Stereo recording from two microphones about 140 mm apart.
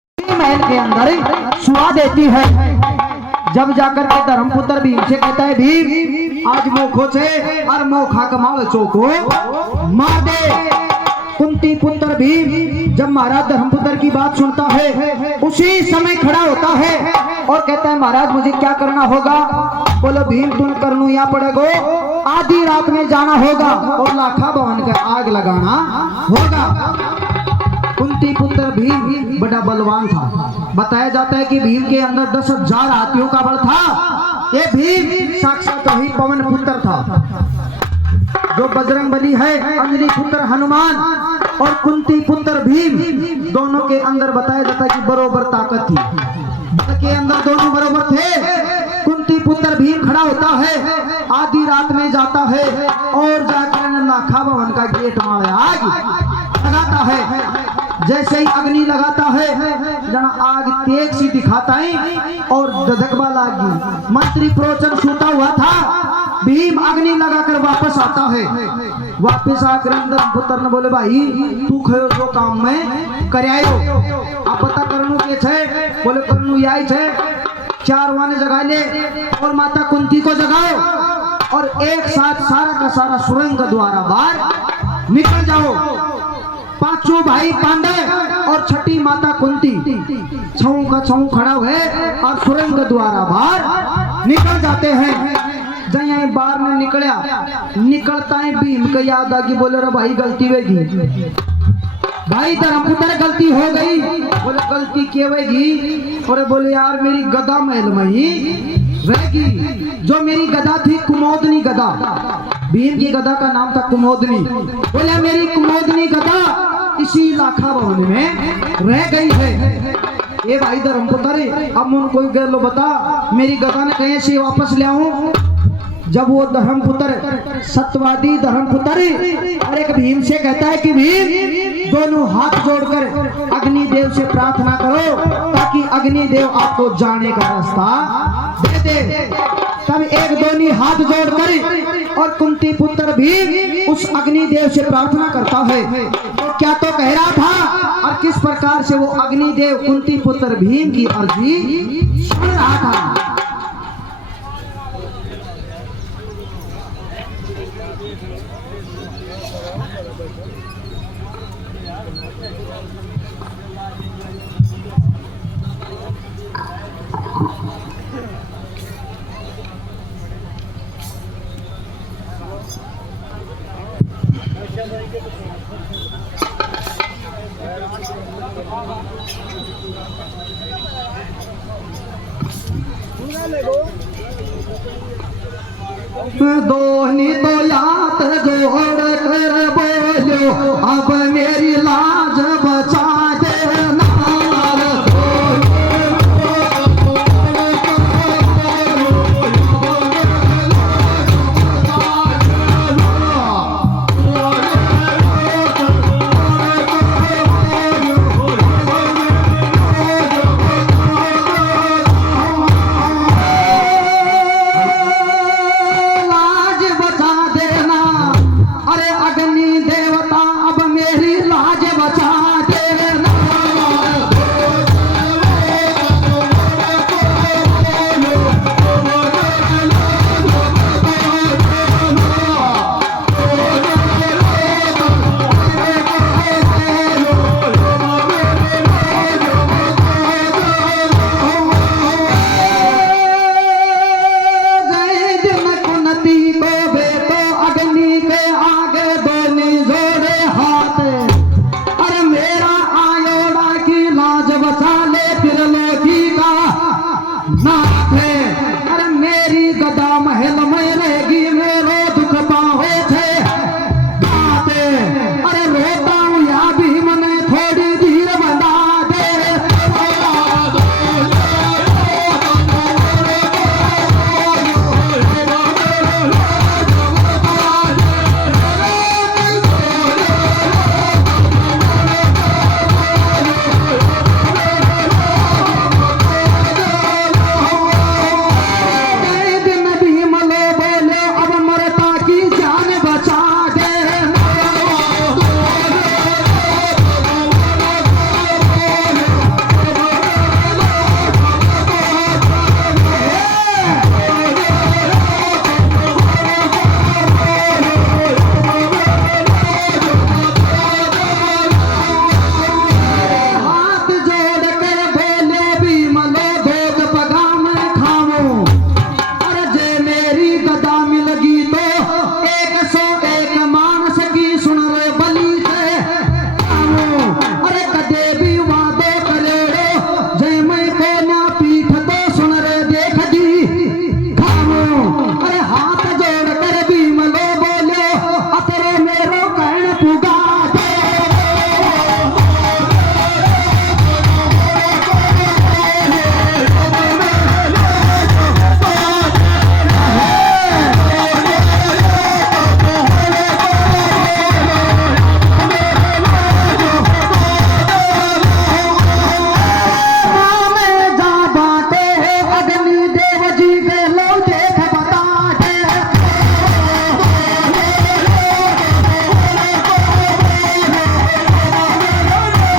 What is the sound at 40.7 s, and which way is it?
Music, 30° right (ahead or behind).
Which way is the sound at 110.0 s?
45° right (ahead or behind).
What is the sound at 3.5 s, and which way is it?
Speech, centre (ahead or behind).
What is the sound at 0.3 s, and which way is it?
Chopping, 10° right (ahead or behind).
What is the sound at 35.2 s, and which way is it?
A man's voice, 30° right (ahead or behind).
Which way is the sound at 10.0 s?
20° right (ahead or behind).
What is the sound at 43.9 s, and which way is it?
A man's voice, 50° right (ahead or behind).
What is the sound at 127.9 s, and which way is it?
A man's voice, 30° right (ahead or behind).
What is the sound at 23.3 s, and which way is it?
A man's voice, 20° right (ahead or behind).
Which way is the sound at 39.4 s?
45° right (ahead or behind).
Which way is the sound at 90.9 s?
50° right (ahead or behind).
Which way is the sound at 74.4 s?
45° right (ahead or behind).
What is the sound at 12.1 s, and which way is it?
A man's voice, 20° right (ahead or behind).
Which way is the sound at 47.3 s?
55° right (ahead or behind).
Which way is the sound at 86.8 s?
50° right (ahead or behind).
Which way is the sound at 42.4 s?
20° right (ahead or behind).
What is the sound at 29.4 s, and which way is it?
A man's voice, 40° right (ahead or behind).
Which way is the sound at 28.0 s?
30° right (ahead or behind).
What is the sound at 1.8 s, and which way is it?
Speech, 10° right (ahead or behind).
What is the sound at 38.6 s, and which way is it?
A man's voice, 20° right (ahead or behind).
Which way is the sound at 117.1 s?
50° right (ahead or behind).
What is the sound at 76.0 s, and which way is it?
A man's voice, 50° right (ahead or behind).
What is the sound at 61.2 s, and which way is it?
Speech, 50° right (ahead or behind).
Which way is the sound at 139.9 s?
30° right (ahead or behind).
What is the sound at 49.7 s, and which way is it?
A man's voice, 50° right (ahead or behind).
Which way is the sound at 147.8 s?
35° right (ahead or behind).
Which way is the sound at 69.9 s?
50° right (ahead or behind).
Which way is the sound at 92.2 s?
35° right (ahead or behind).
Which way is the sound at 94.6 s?
20° right (ahead or behind).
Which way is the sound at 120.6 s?
45° right (ahead or behind).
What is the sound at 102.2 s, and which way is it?
A man's voice, 40° right (ahead or behind).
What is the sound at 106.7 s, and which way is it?
A man's voice, 45° right (ahead or behind).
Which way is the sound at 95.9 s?
40° right (ahead or behind).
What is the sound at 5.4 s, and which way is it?
A man's voice, 20° right (ahead or behind).